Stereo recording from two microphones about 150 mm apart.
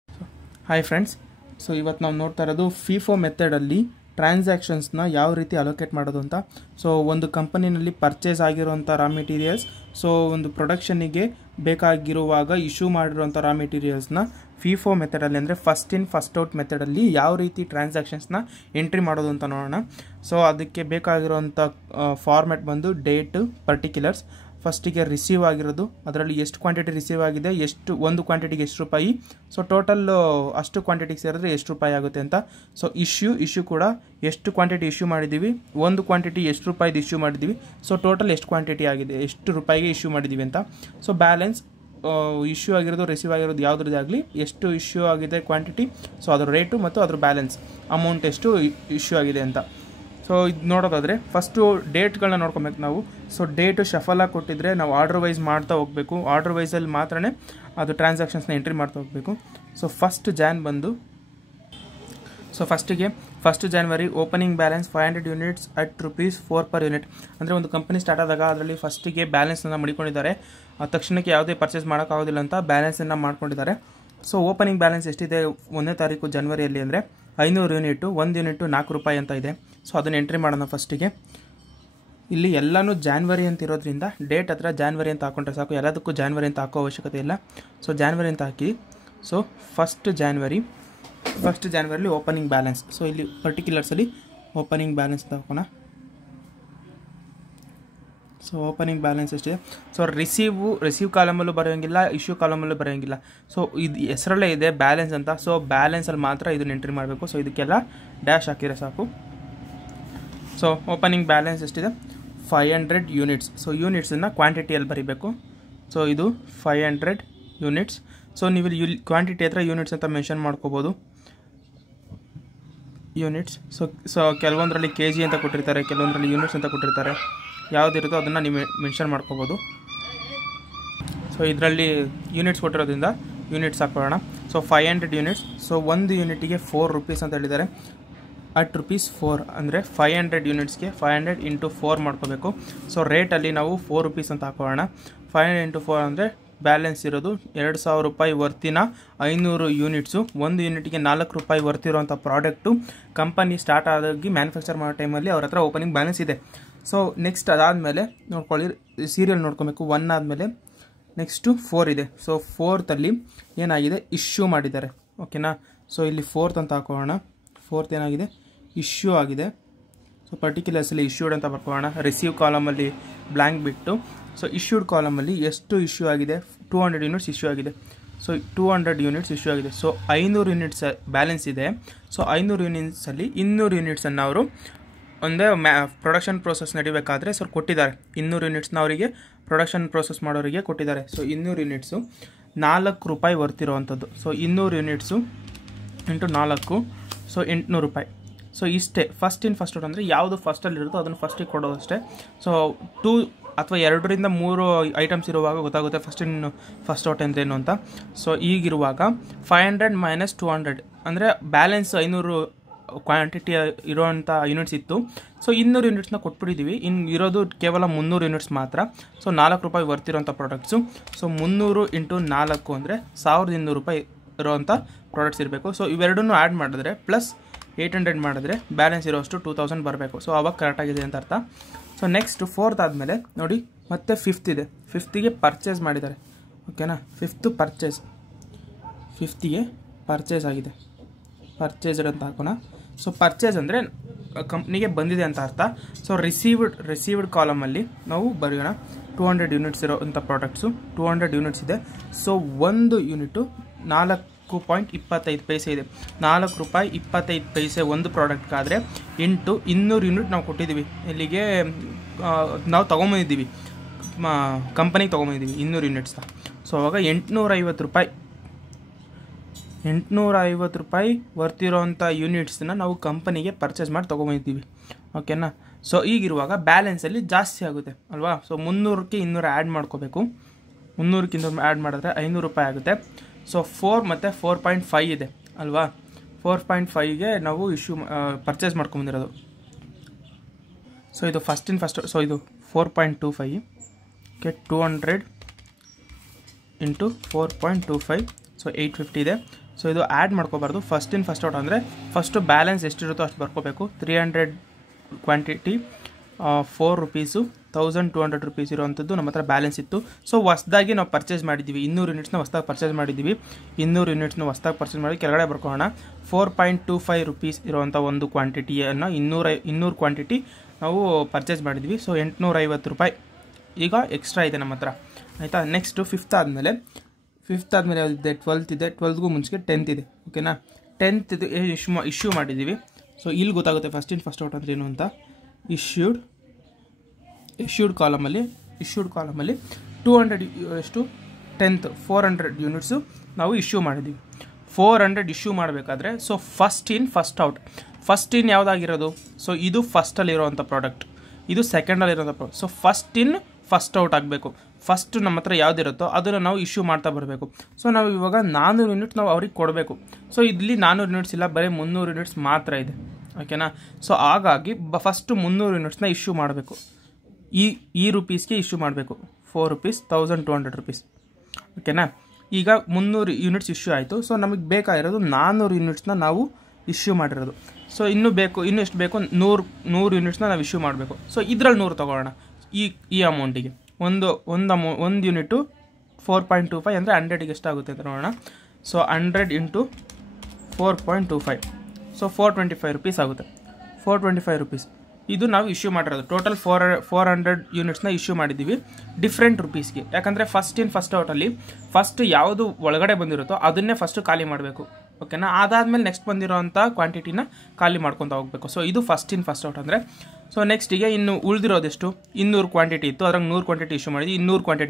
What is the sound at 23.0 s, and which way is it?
Speech, 25° right (ahead or behind).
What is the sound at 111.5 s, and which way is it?
Speech, 25° left (ahead or behind).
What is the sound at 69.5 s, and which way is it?
Speech, centre (ahead or behind).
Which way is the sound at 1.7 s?
35° left (ahead or behind).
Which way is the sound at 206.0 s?
5° left (ahead or behind).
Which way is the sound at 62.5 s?
5° left (ahead or behind).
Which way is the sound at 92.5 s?
40° left (ahead or behind).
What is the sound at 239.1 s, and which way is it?
Speech, 40° left (ahead or behind).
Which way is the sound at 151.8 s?
15° left (ahead or behind).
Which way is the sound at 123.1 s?
Centre (ahead or behind).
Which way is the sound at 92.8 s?
60° left (ahead or behind).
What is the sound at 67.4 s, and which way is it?
A man's voice, 25° right (ahead or behind).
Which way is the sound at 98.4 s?
60° left (ahead or behind).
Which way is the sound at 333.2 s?
40° left (ahead or behind).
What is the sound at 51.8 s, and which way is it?
Speech, 10° left (ahead or behind).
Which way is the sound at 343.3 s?
10° left (ahead or behind).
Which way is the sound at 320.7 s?
10° right (ahead or behind).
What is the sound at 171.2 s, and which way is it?
Speech, 10° left (ahead or behind).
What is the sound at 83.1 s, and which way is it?
Speech, 30° left (ahead or behind).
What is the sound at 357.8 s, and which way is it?
Speech, 20° left (ahead or behind).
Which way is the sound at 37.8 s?
40° right (ahead or behind).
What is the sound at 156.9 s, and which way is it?
Speech, 20° left (ahead or behind).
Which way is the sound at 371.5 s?
15° left (ahead or behind).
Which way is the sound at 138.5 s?
35° left (ahead or behind).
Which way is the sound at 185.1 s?
5° right (ahead or behind).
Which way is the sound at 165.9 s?
30° left (ahead or behind).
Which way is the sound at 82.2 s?
40° left (ahead or behind).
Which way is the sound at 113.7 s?
15° left (ahead or behind).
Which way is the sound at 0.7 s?
5° left (ahead or behind).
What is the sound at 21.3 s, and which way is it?
Speech, 25° right (ahead or behind).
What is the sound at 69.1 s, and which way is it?
Speech, 10° right (ahead or behind).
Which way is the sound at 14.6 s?
10° left (ahead or behind).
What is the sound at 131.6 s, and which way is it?
Speech, 5° right (ahead or behind).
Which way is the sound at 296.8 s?
Centre (ahead or behind).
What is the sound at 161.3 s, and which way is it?
Speech, 25° left (ahead or behind).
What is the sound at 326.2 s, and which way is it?
Speech, 20° left (ahead or behind).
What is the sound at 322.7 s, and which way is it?
Speech, centre (ahead or behind).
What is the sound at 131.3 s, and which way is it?
Speech, 15° left (ahead or behind).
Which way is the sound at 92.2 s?
20° left (ahead or behind).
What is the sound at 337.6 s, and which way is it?
Speech, 45° left (ahead or behind).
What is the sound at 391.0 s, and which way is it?
Speech, centre (ahead or behind).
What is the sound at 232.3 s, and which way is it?
Speech, 20° left (ahead or behind).